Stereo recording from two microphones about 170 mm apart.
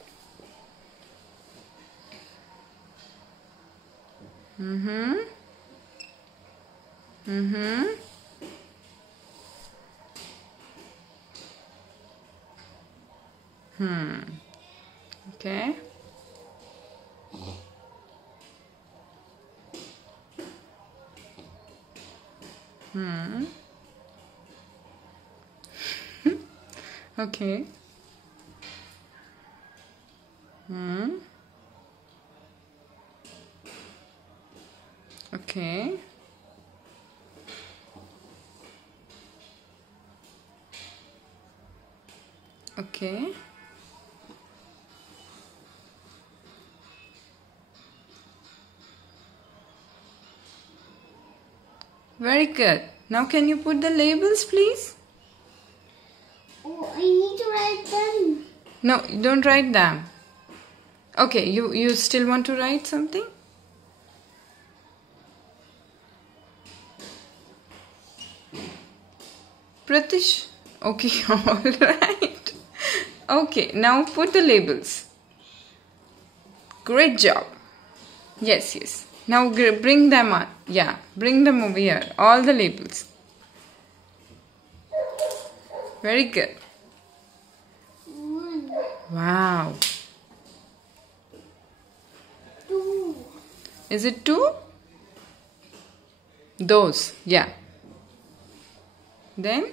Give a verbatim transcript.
Mhm. Mhm. Hmm. Okay. Hmm. Okay. Hmm. Okay. Okay. Very good. Now can you put the labels, please? Oh, I need to write them. No, don't write them. Okay, you, you still want to write something? Pratish? Okay, alright. Okay, now put the labels. Great job. Yes, yes. Now bring them on. Yeah, bring them over here. All the labels. Very good. One. Wow. Two. Is it two? Those. Yeah. Then?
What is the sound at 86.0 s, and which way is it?
A woman's voice, centre (ahead or behind).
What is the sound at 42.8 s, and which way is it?
Speech, 15° right (ahead or behind).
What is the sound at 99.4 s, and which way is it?
Speech, 15° right (ahead or behind).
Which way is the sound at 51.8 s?
20° right (ahead or behind).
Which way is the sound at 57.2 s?
15° left (ahead or behind).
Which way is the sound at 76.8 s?
15° right (ahead or behind).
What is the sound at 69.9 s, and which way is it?
A woman's voice, 15° right (ahead or behind).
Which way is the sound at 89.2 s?
15° right (ahead or behind).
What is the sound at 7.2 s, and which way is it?
Speech, 15° right (ahead or behind).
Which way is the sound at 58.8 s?
10° right (ahead or behind).